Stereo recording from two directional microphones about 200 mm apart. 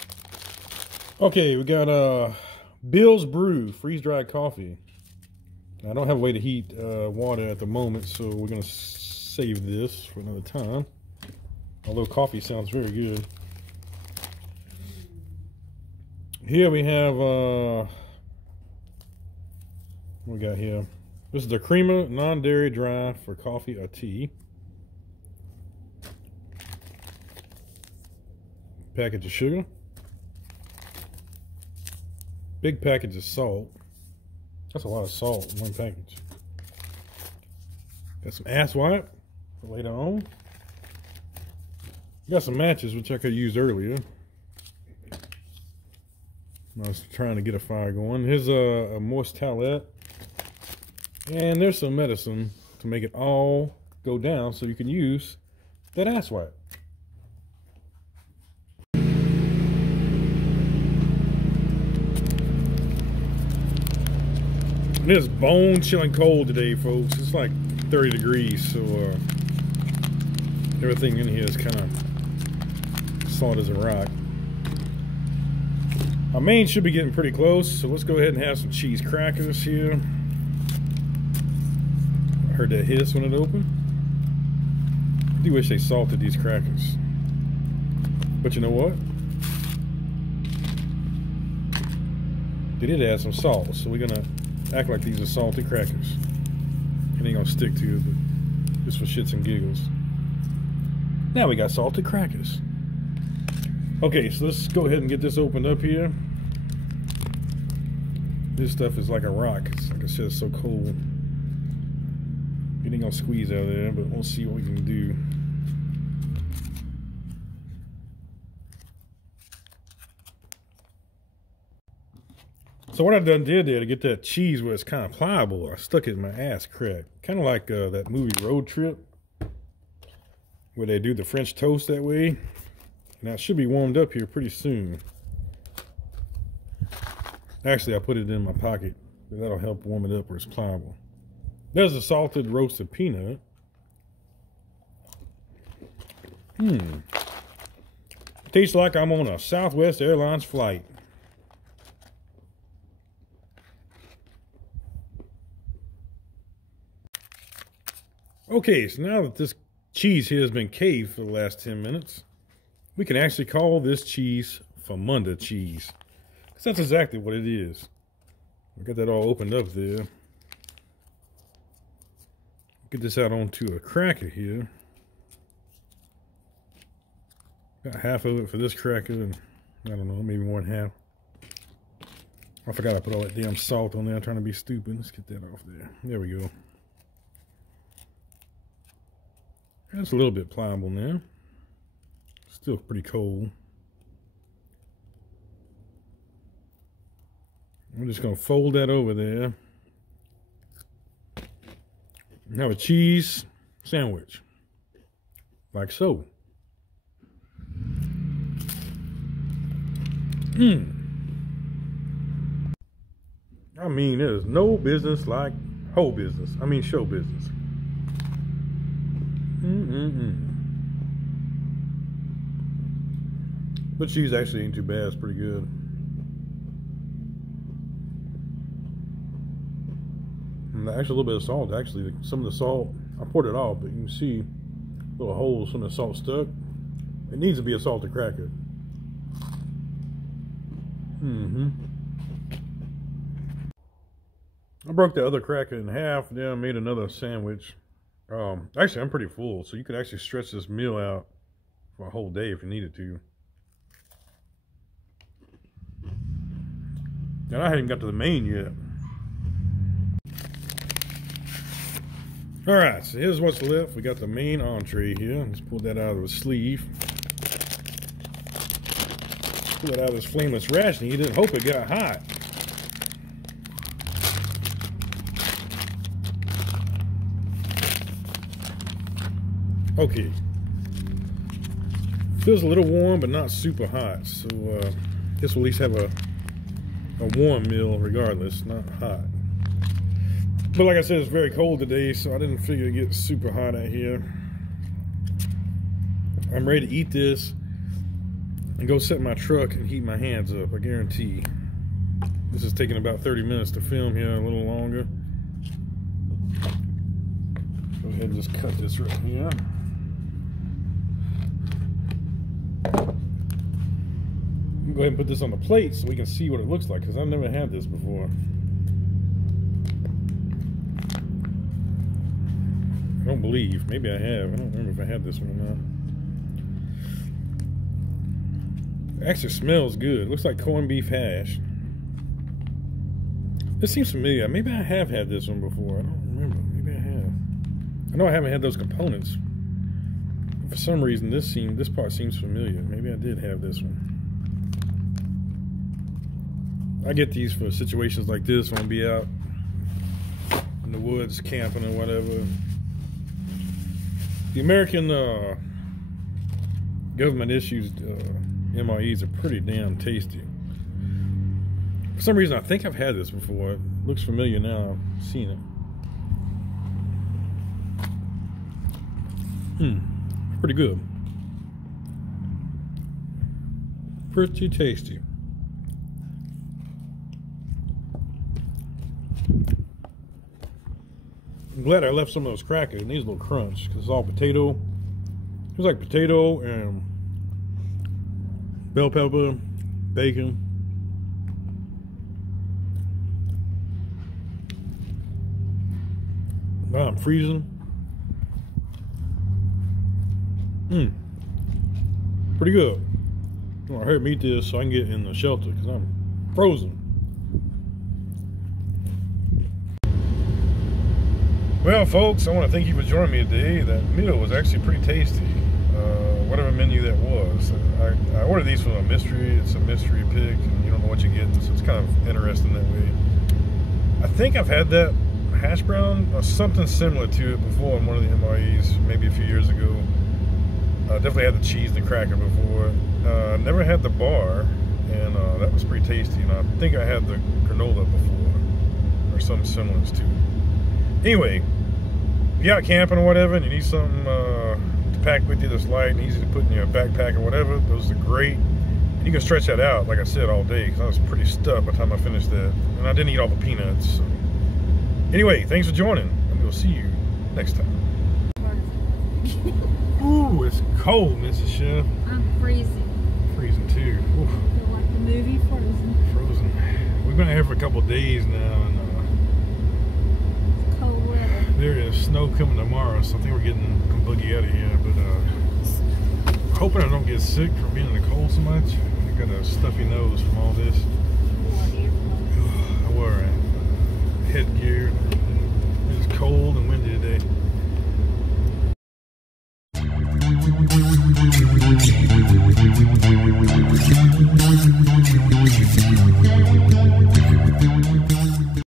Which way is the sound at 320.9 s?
25° left (ahead or behind).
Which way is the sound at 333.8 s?
40° left (ahead or behind).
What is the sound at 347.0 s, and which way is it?
Speech, 40° left (ahead or behind).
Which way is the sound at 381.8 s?
40° left (ahead or behind).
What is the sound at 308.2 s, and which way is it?
Speech, 25° left (ahead or behind).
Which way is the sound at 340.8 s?
45° left (ahead or behind).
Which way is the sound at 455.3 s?
5° right (ahead or behind).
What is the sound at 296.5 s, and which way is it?
Speech, 45° left (ahead or behind).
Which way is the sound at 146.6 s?
30° left (ahead or behind).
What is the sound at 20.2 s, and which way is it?
Speech, 30° left (ahead or behind).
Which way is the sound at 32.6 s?
40° left (ahead or behind).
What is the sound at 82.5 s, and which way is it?
Speech, 40° left (ahead or behind).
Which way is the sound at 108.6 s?
40° left (ahead or behind).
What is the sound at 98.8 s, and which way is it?
Speech, 40° left (ahead or behind).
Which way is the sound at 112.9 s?
40° left (ahead or behind).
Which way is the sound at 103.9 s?
40° left (ahead or behind).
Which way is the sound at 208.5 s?
40° left (ahead or behind).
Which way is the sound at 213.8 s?
10° right (ahead or behind).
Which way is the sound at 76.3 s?
30° left (ahead or behind).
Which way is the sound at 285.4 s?
45° left (ahead or behind).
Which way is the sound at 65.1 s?
45° left (ahead or behind).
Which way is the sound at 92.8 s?
35° left (ahead or behind).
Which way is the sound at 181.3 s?
10° left (ahead or behind).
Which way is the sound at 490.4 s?
Centre (ahead or behind).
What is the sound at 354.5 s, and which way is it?
Speech, 50° left (ahead or behind).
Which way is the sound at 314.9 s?
35° left (ahead or behind).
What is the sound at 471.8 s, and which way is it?
Speech, 5° right (ahead or behind).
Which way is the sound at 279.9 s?
40° left (ahead or behind).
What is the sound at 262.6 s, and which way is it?
Speech, 50° left (ahead or behind).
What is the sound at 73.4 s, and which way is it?
Speech, 45° left (ahead or behind).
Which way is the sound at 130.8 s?
45° left (ahead or behind).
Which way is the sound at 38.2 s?
45° left (ahead or behind).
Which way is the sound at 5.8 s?
30° left (ahead or behind).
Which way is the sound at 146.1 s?
35° left (ahead or behind).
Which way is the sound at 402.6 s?
30° left (ahead or behind).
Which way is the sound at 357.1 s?
45° left (ahead or behind).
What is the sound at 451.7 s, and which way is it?
Speech, 10° right (ahead or behind).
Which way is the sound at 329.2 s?
40° left (ahead or behind).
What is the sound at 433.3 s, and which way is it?
Speech, 10° right (ahead or behind).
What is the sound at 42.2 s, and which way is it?
Speech, 30° left (ahead or behind).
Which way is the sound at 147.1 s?
15° left (ahead or behind).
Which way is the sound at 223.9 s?
20° right (ahead or behind).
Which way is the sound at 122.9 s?
40° left (ahead or behind).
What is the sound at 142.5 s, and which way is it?
Speech, 40° left (ahead or behind).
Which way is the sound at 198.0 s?
45° left (ahead or behind).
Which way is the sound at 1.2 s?
25° left (ahead or behind).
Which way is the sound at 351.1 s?
50° left (ahead or behind).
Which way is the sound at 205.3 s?
45° left (ahead or behind).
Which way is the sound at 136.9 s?
15° left (ahead or behind).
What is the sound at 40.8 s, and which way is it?
Crumpling, 10° left (ahead or behind).